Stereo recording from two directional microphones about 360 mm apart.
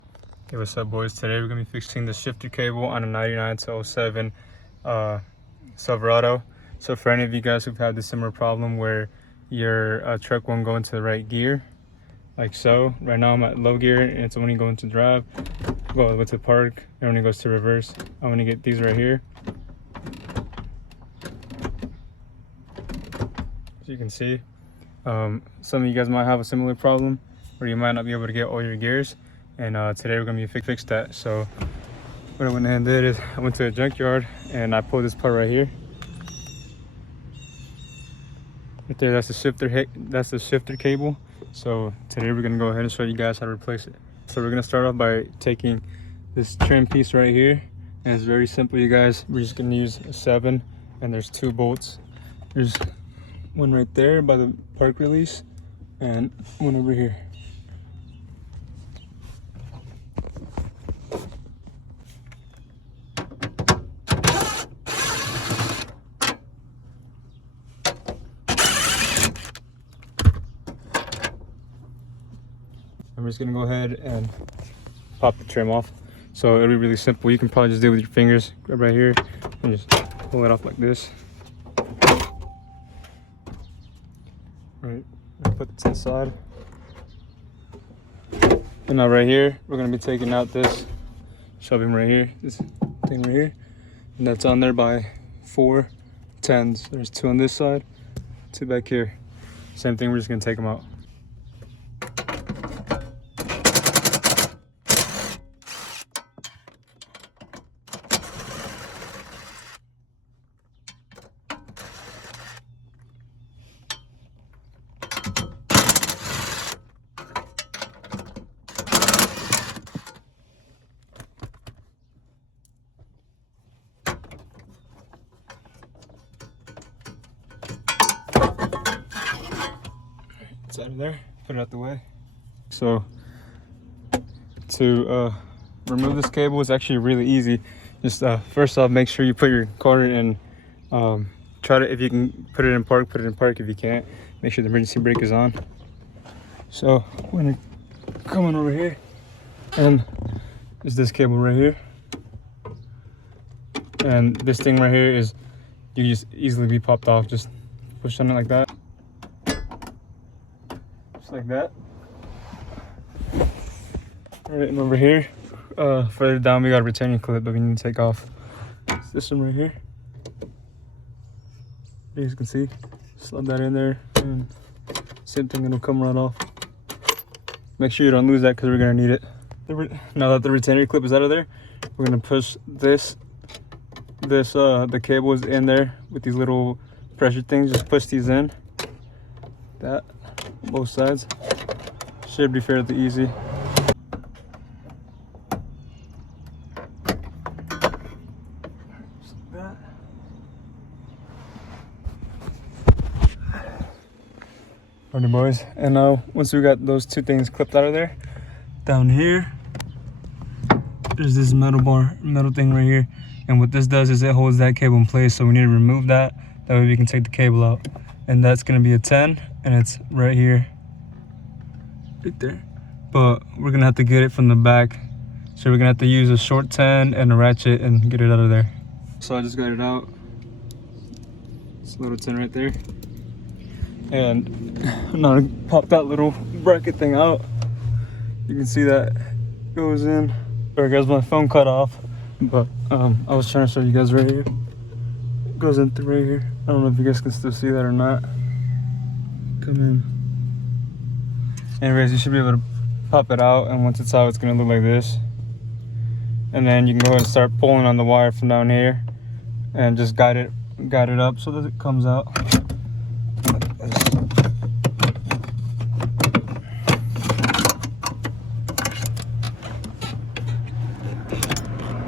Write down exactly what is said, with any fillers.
Okay, what's up, boys? Today we're gonna be fixing the shifter cable on a ninety-nine to oh seven uh, Silverado. So for any of you guys who've had the similar problem where your uh, truck won't go into the right gear, like so. Right now I'm at low gear and it's only going to drive. Go well, to park, it only goes to reverse. I'm gonna get these right here. As you can see, um, some of you guys might have a similar problem where you might not be able to get all your gears. And uh, today we're gonna be fix, fix that. So what I went ahead and did is I went to a junkyard and I pulled this part right here. Right there, that's the shifter. That's the shifter cable. So today we're gonna go ahead and show you guys how to replace it. So we're gonna start off by taking this trim piece right here, and it's very simple, you guys. We're just gonna use a seven, and there's two bolts. There's one right there by the park release, and one over here. I'm just gonna go ahead and pop the trim off. So it'll be really simple. You can probably just do it with your fingers. Grab right here and just pull it off like this. Right, put this inside. And now right here, we're gonna be taking out this shoving right here, this thing right here, and that's on there by four tens. There's two on this side, two back here. Same thing. We're just gonna take them out. It's out of there, put it out the way. So to uh, remove this cable is actually really easy. Just uh, first off, make sure you put your car in, um, try to, if you can put it in park, put it in park. If you can't, make sure the emergency brake is on. So we're gonna come on over here, and there's this cable right here. And this thing right here is, you can just easily be popped off. Just push on it like that. Like that. All right, and over here, uh, further down, we got a retaining clip that we need to take off. It's this one right here. As you can see, slide that in there, and same thing, it'll come right off. Make sure you don't lose that because we're gonna need it. Now that the retainer clip is out of there, we're gonna push this, this, uh, the cable is in there with these little pressure things. Just push these in. That. Both sides. Should be fairly easy. Just like that. Alright, boys, and now once we got those two things clipped out of there, down here there's this metal bar, metal thing right here, and what this does is it holds that cable in place. So we need to remove that. That way we can take the cable out, and that's going to be a ten. And it's right here, right there. But we're gonna have to get it from the back. So we're gonna have to use a short ten and a ratchet and get it out of there. So I just got it out. It's a little ten right there. And I'm gonna pop that little bracket thing out. You can see that goes in. Sorry guys, my phone cut off. But um, I was trying to show you guys right here. It goes in through right here. I don't know if you guys can still see that or not. Come in. Anyways, you should be able to pop it out, and once it's out, it's gonna look like this. And then you can go ahead and start pulling on the wire from down here, and just guide it, guide it up so that it comes out.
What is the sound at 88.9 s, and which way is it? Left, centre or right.
Speech, centre.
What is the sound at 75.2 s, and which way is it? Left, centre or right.
Speech, centre.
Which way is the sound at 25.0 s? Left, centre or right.
Centre.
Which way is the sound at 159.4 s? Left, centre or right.
Centre.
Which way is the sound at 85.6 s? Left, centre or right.
Centre.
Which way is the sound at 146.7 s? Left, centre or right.
Centre.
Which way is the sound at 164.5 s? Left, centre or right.
Centre.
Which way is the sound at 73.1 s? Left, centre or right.
Centre.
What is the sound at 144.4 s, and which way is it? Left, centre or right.
Speech, left.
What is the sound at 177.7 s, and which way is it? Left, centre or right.
Speech, centre.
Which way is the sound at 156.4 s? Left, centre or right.
Centre.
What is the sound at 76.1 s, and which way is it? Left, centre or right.
Speech, left.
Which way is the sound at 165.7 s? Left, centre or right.
Centre.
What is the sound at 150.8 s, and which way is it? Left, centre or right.
Speech, centre.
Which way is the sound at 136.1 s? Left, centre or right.
Centre.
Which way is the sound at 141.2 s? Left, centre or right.
Centre.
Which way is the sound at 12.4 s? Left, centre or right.
Left.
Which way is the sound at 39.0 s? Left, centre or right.
Centre.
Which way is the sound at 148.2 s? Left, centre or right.
Centre.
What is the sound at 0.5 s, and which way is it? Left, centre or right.
Speech, centre.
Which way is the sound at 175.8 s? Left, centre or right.
Centre.